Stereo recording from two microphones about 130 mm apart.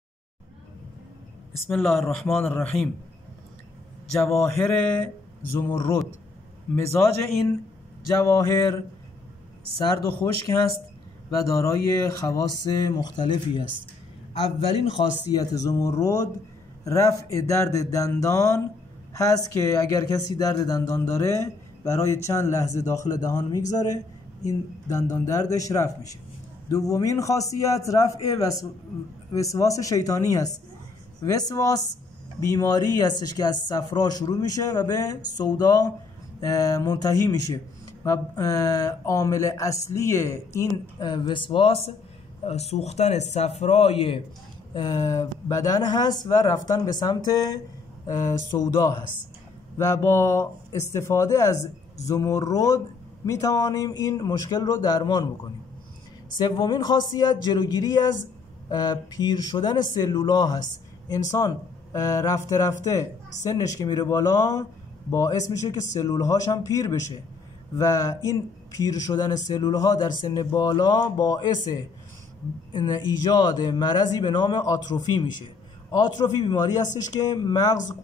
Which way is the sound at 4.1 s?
5° left (ahead or behind).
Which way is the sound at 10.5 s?
25° left (ahead or behind).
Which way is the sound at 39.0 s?
25° left (ahead or behind).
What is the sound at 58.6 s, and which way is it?
Speech, 35° left (ahead or behind).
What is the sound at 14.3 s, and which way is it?
A man's voice, 50° left (ahead or behind).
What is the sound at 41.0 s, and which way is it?
A man's voice, 35° left (ahead or behind).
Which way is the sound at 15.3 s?
25° left (ahead or behind).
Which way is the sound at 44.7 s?
30° left (ahead or behind).